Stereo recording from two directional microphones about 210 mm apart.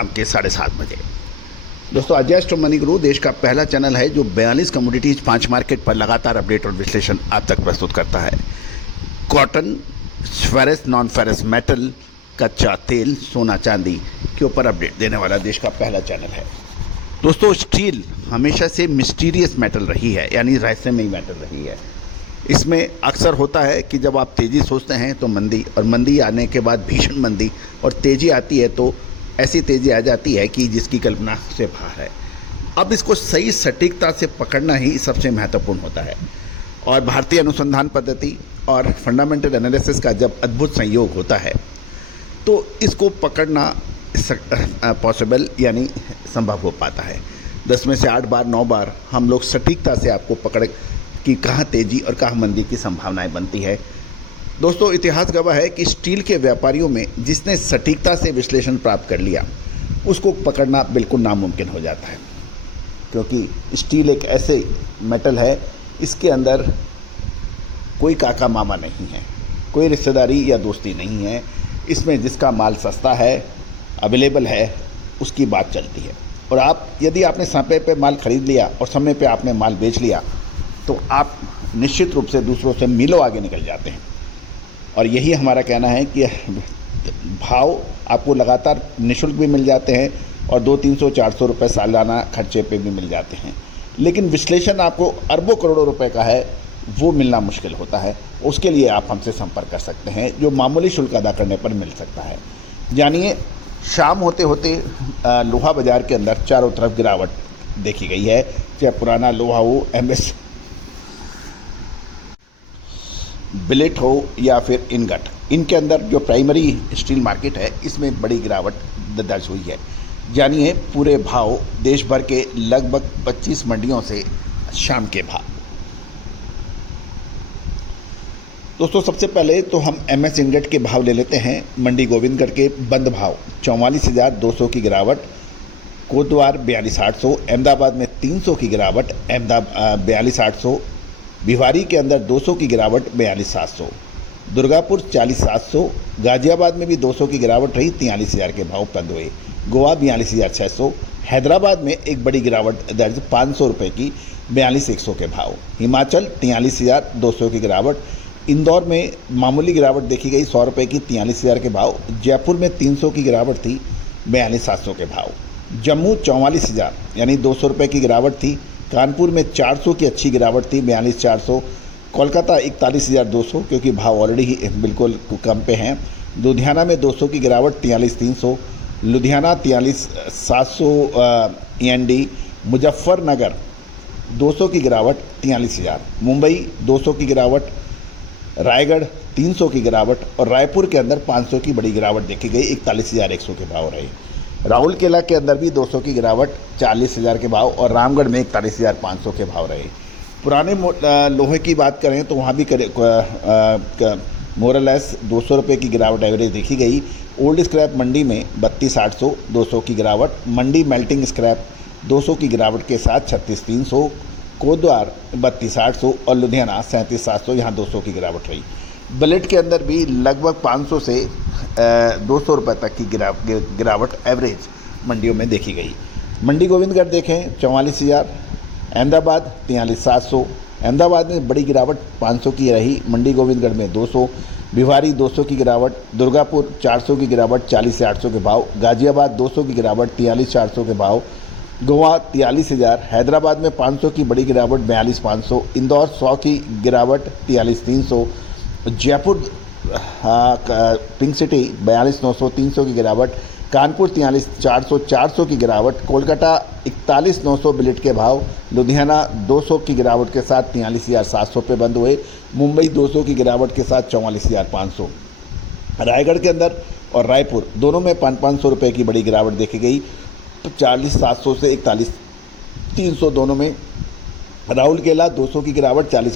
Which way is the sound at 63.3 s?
20° left (ahead or behind).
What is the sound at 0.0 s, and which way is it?
A man's voice, 50° left (ahead or behind).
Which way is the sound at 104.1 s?
15° left (ahead or behind).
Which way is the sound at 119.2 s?
20° left (ahead or behind).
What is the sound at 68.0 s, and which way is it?
Speech, 30° left (ahead or behind).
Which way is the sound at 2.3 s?
40° left (ahead or behind).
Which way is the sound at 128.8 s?
30° left (ahead or behind).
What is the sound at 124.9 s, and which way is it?
Speech, 45° left (ahead or behind).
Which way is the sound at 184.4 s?
25° left (ahead or behind).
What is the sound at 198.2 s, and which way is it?
Speech, centre (ahead or behind).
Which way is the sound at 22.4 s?
50° left (ahead or behind).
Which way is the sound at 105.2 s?
30° left (ahead or behind).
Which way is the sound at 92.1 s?
30° left (ahead or behind).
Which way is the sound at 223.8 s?
5° left (ahead or behind).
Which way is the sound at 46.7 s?
45° left (ahead or behind).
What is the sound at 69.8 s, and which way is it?
A man's voice, 25° left (ahead or behind).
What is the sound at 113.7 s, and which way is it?
Speech, 25° left (ahead or behind).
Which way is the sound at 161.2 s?
30° left (ahead or behind).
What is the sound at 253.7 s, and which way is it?
A man's voice, 30° left (ahead or behind).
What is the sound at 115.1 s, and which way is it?
Speech, 25° left (ahead or behind).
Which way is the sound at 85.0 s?
40° left (ahead or behind).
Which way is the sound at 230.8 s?
30° left (ahead or behind).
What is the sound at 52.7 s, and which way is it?
Speech, 5° left (ahead or behind).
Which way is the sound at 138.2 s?
35° left (ahead or behind).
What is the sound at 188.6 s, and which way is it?
A man's voice, 35° left (ahead or behind).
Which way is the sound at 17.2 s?
50° left (ahead or behind).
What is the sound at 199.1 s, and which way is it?
A man's voice, 25° left (ahead or behind).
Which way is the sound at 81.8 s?
30° left (ahead or behind).